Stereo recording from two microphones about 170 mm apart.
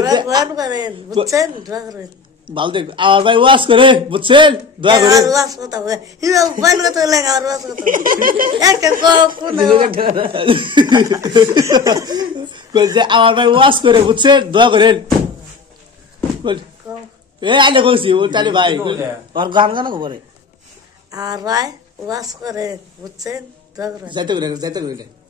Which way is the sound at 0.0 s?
25° right (ahead or behind).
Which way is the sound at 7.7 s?
55° right (ahead or behind).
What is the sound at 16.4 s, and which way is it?
A woman's voice, 30° right (ahead or behind).